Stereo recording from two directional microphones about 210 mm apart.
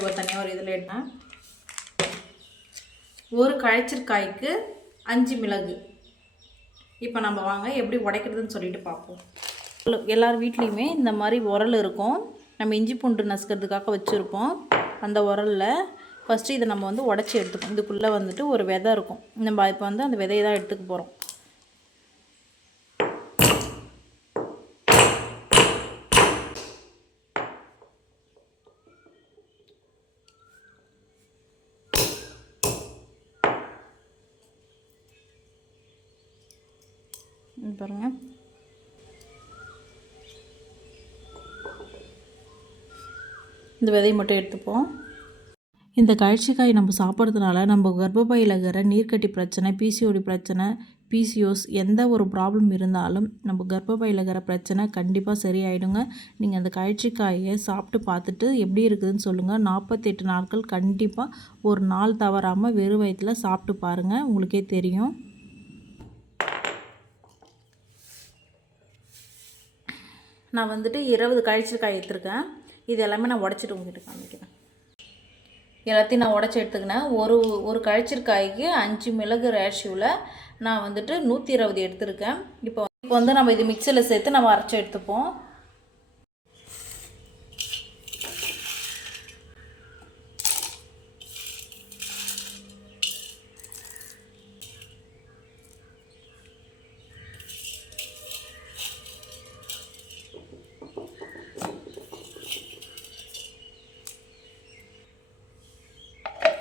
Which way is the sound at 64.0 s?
25° right (ahead or behind).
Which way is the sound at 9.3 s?
20° right (ahead or behind).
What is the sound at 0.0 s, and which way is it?
Speech, 5° left (ahead or behind).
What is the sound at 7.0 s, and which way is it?
A woman's voice, centre (ahead or behind).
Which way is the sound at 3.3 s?
Centre (ahead or behind).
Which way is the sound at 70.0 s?
10° right (ahead or behind).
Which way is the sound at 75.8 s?
5° right (ahead or behind).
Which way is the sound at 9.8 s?
5° right (ahead or behind).